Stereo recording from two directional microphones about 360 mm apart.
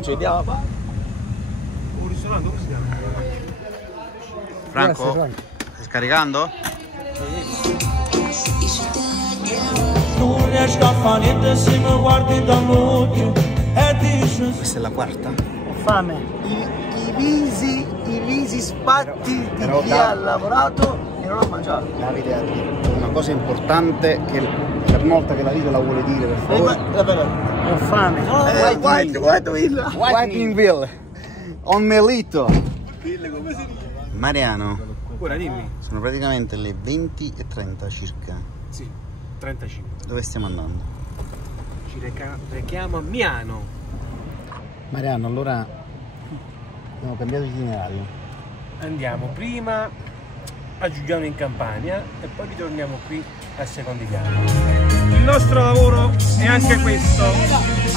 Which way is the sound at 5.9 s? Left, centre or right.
Centre.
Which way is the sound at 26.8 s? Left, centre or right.
Centre.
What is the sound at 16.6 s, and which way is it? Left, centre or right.
Music, left.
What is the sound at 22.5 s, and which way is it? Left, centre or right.
A man's voice, centre.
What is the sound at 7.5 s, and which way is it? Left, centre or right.
Music, centre.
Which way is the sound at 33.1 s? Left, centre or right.
Left.